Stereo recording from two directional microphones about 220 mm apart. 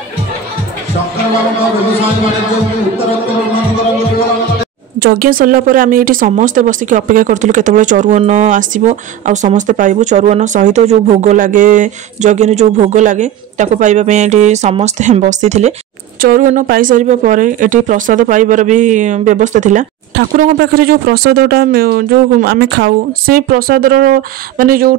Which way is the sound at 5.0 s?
40° right (ahead or behind).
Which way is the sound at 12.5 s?
30° right (ahead or behind).